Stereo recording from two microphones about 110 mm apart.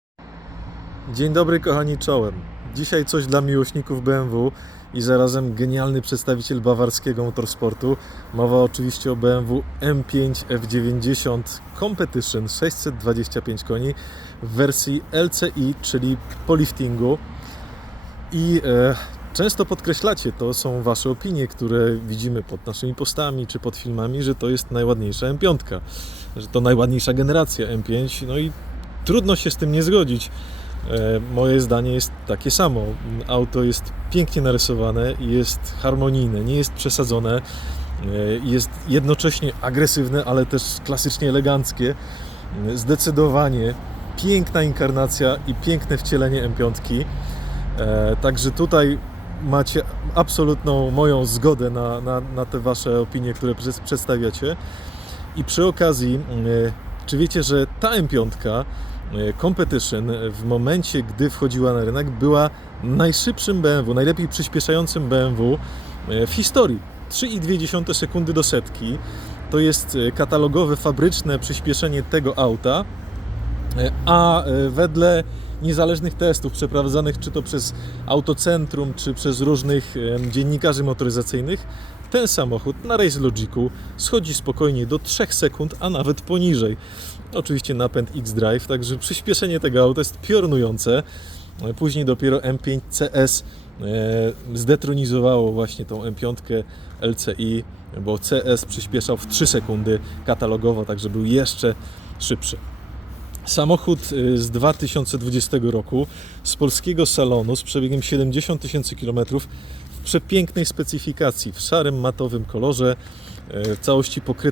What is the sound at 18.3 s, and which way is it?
Speech, 45° right (ahead or behind).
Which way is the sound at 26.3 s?
65° right (ahead or behind).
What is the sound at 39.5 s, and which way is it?
Speech, 40° right (ahead or behind).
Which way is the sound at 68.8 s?
45° right (ahead or behind).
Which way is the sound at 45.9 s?
40° right (ahead or behind).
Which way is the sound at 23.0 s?
45° right (ahead or behind).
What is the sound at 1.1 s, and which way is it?
Speech, 40° right (ahead or behind).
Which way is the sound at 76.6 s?
65° right (ahead or behind).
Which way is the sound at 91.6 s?
60° right (ahead or behind).